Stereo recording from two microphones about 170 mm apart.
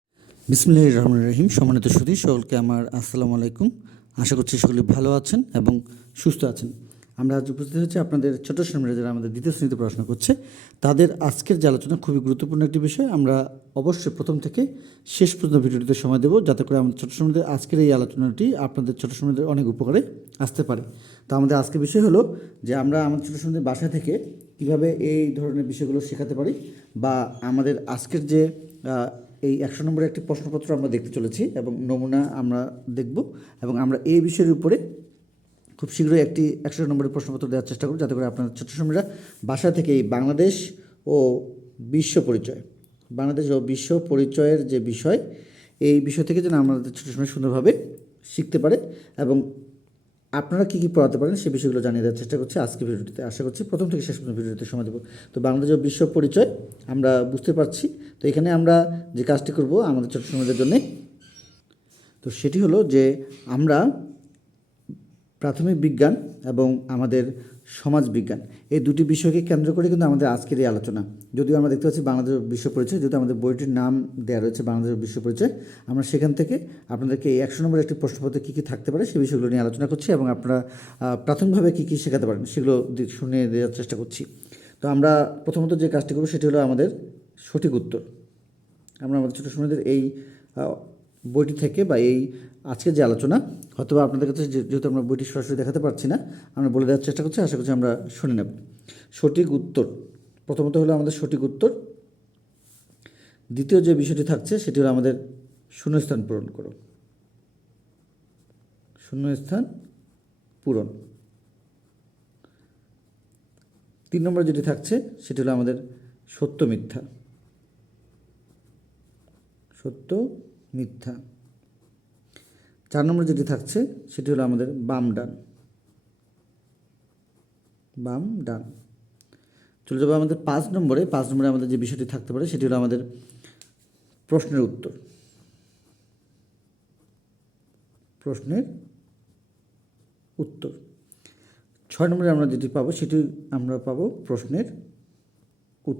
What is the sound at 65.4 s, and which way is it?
Speech, 5° left (ahead or behind).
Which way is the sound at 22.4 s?
Centre (ahead or behind).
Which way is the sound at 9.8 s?
40° right (ahead or behind).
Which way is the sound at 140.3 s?
15° right (ahead or behind).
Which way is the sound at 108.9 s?
10° right (ahead or behind).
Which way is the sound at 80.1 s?
10° right (ahead or behind).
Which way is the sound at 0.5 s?
40° right (ahead or behind).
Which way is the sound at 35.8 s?
Centre (ahead or behind).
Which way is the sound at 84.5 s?
15° right (ahead or behind).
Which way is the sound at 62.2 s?
5° right (ahead or behind).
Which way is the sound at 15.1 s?
40° right (ahead or behind).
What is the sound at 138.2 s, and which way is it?
Speech, 15° right (ahead or behind).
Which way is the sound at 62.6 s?
Centre (ahead or behind).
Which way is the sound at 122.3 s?
20° right (ahead or behind).